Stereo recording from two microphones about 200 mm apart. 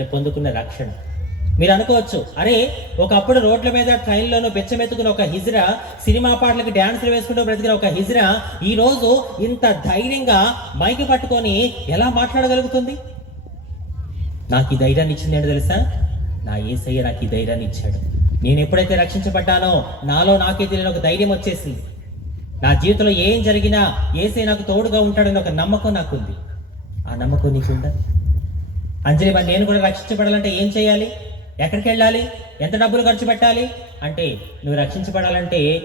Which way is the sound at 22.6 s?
55° left (ahead or behind).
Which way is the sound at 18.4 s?
50° left (ahead or behind).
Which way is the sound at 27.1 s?
50° left (ahead or behind).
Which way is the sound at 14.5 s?
55° left (ahead or behind).